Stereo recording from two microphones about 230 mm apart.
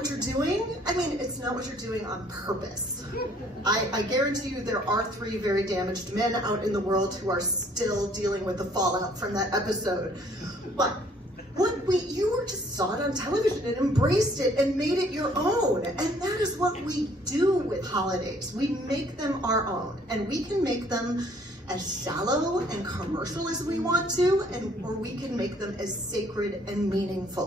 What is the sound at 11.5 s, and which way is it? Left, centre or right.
A woman's voice, centre.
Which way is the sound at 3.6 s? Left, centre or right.
Centre.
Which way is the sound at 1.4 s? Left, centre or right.
Centre.